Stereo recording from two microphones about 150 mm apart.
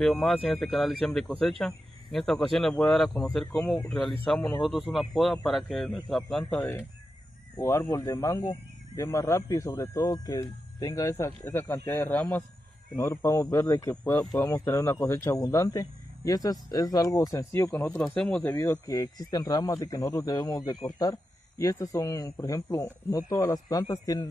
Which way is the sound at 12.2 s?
10° left (ahead or behind).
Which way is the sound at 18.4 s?
20° left (ahead or behind).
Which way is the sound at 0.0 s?
Centre (ahead or behind).